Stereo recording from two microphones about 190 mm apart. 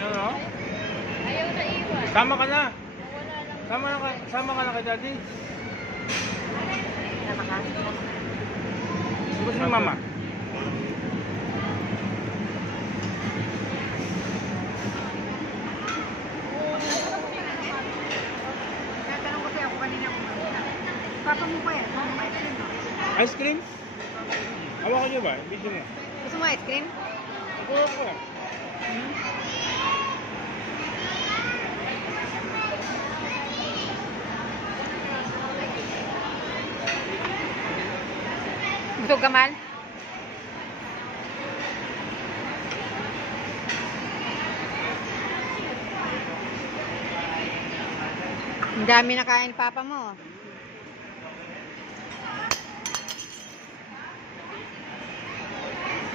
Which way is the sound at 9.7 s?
10° left (ahead or behind).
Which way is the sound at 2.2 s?
15° left (ahead or behind).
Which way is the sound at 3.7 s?
15° left (ahead or behind).